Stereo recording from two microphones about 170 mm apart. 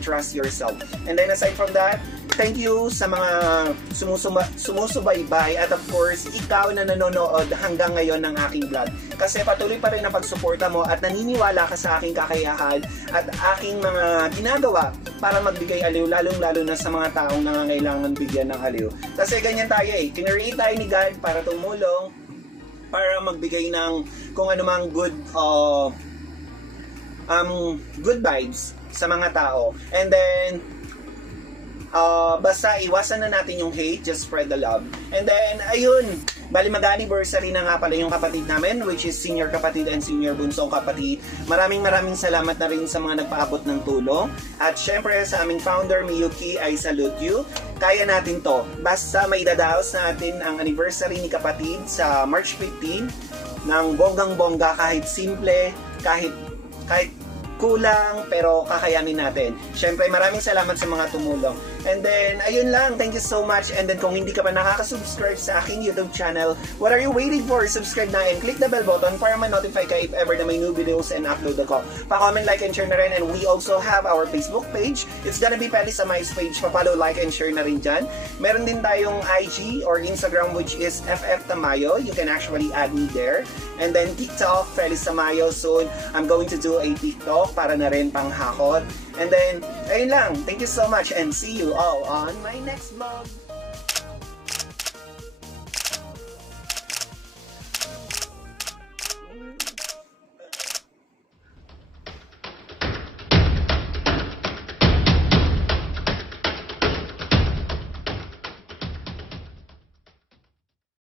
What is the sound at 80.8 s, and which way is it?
Speech, 20° right (ahead or behind).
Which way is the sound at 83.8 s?
20° right (ahead or behind).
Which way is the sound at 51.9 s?
20° right (ahead or behind).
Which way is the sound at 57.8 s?
15° right (ahead or behind).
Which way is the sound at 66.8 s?
20° right (ahead or behind).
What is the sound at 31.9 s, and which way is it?
Speech, 20° right (ahead or behind).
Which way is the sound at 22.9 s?
20° right (ahead or behind).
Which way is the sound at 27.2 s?
20° right (ahead or behind).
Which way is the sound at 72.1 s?
20° right (ahead or behind).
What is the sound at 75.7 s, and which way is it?
Speech, 20° right (ahead or behind).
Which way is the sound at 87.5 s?
20° right (ahead or behind).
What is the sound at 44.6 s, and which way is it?
Speech, 20° right (ahead or behind).